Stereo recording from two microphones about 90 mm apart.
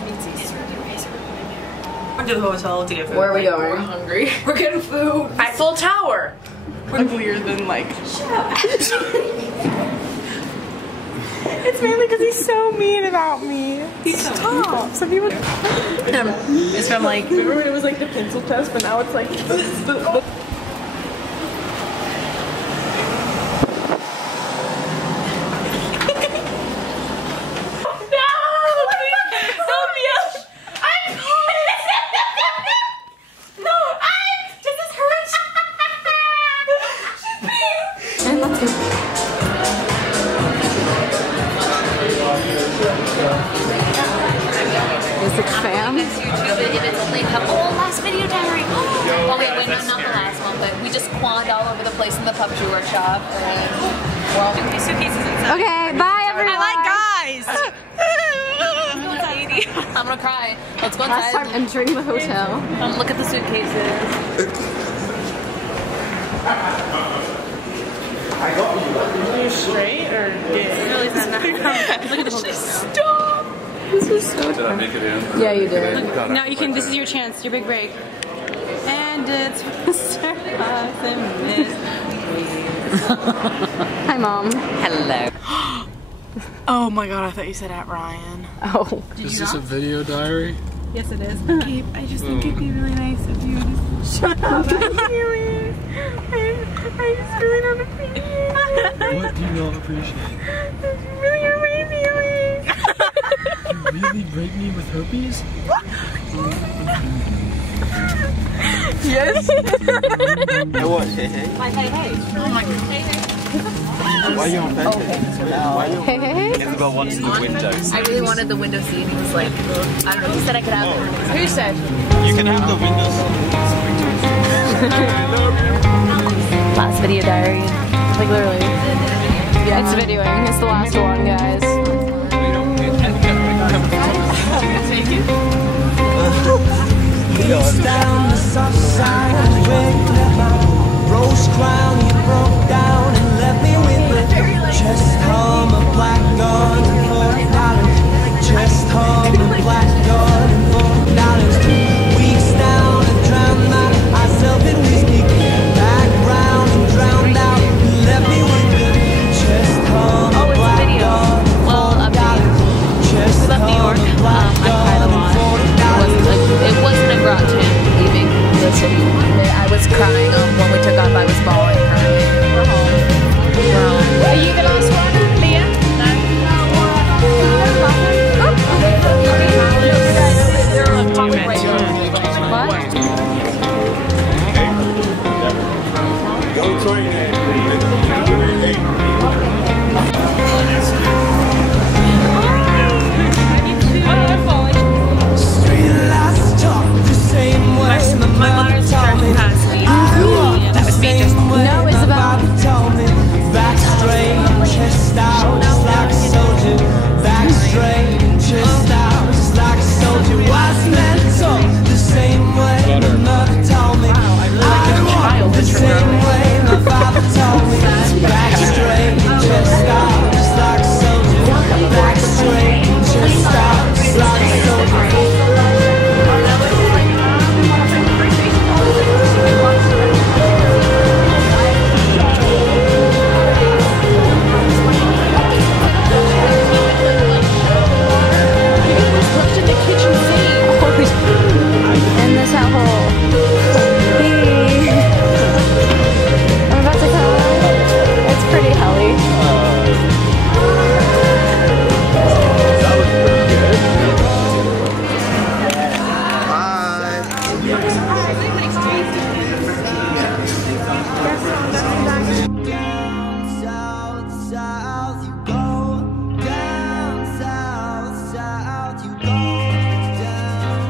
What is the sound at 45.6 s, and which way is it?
Speech, 5° left (ahead or behind).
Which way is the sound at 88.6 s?
20° left (ahead or behind).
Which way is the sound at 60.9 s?
45° left (ahead or behind).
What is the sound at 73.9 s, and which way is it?
A woman's voice, 10° left (ahead or behind).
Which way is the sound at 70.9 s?
20° left (ahead or behind).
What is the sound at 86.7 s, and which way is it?
Speech, centre (ahead or behind).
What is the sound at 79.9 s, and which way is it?
A woman's voice, 40° left (ahead or behind).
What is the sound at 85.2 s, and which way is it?
Gasp, centre (ahead or behind).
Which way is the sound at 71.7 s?
Centre (ahead or behind).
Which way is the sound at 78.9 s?
35° left (ahead or behind).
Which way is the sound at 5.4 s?
Centre (ahead or behind).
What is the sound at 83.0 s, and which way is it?
Speech, 35° right (ahead or behind).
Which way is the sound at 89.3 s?
45° left (ahead or behind).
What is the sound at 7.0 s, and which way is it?
A man's voice, 10° left (ahead or behind).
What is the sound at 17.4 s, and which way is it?
Speech, 45° left (ahead or behind).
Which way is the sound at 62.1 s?
15° left (ahead or behind).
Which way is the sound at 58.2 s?
10° right (ahead or behind).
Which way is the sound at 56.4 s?
5° right (ahead or behind).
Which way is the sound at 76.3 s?
65° left (ahead or behind).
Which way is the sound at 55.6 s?
10° left (ahead or behind).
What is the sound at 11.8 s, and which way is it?
A child's voice, 20° left (ahead or behind).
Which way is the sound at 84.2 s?
5° right (ahead or behind).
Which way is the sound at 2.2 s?
Centre (ahead or behind).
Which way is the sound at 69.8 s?
35° right (ahead or behind).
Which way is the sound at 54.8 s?
Centre (ahead or behind).